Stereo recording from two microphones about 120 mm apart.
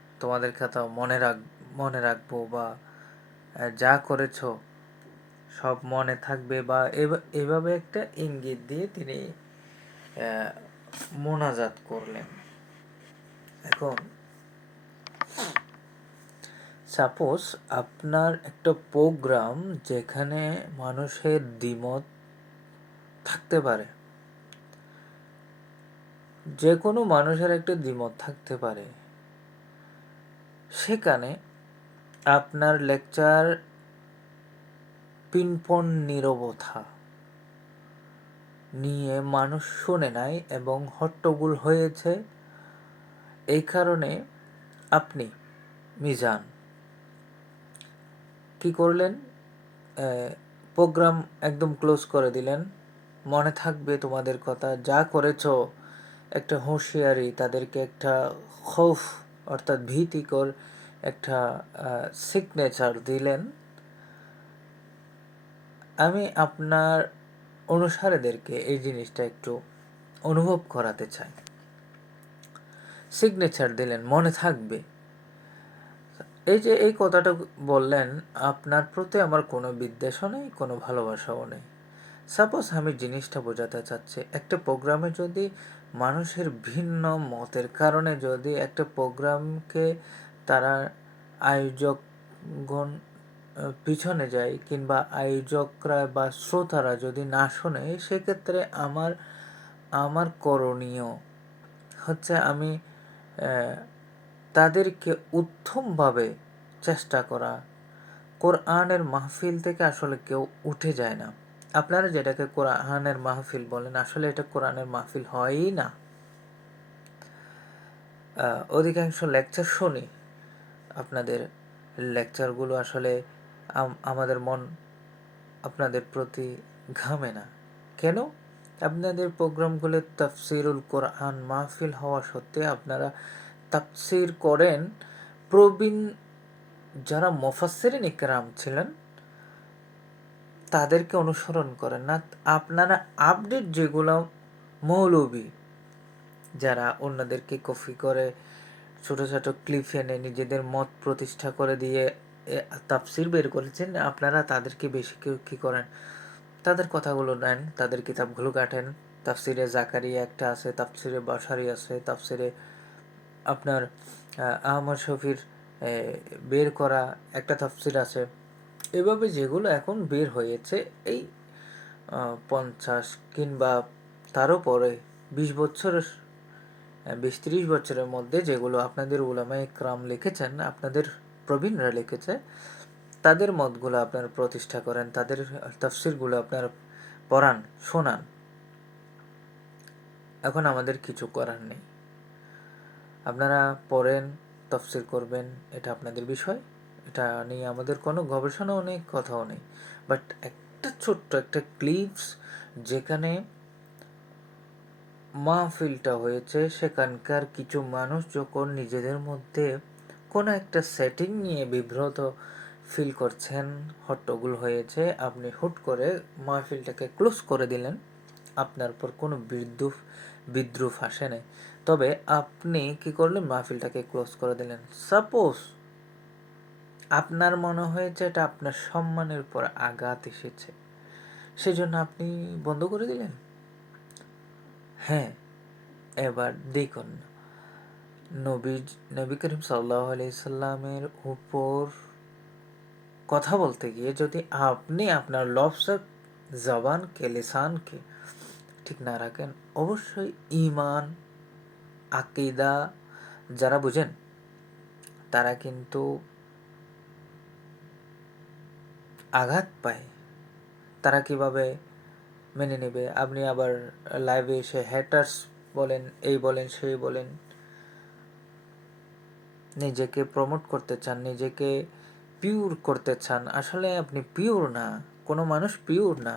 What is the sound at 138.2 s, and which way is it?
Speech, 25° right (ahead or behind).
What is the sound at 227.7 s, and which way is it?
Speech, 25° right (ahead or behind).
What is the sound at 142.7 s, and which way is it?
Speech, 25° right (ahead or behind).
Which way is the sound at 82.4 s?
25° right (ahead or behind).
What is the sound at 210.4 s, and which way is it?
Speech, 20° right (ahead or behind).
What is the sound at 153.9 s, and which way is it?
Speech, 15° right (ahead or behind).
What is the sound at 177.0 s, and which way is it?
Speech, 30° right (ahead or behind).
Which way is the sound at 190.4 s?
25° right (ahead or behind).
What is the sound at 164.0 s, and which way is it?
Speech, 25° right (ahead or behind).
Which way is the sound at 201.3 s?
25° right (ahead or behind).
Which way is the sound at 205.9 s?
25° right (ahead or behind).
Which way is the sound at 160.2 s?
55° right (ahead or behind).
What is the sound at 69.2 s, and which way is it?
Speech, 25° right (ahead or behind).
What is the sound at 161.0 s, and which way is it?
Speech, 35° right (ahead or behind).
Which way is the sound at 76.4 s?
25° right (ahead or behind).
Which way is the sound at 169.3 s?
30° right (ahead or behind).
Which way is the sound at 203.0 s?
25° right (ahead or behind).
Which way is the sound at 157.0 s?
25° right (ahead or behind).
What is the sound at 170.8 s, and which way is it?
Speech, 20° right (ahead or behind).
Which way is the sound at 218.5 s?
25° right (ahead or behind).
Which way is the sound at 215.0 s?
20° right (ahead or behind).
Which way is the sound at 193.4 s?
25° right (ahead or behind).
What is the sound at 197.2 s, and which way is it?
Speech, 35° right (ahead or behind).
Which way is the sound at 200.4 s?
20° right (ahead or behind).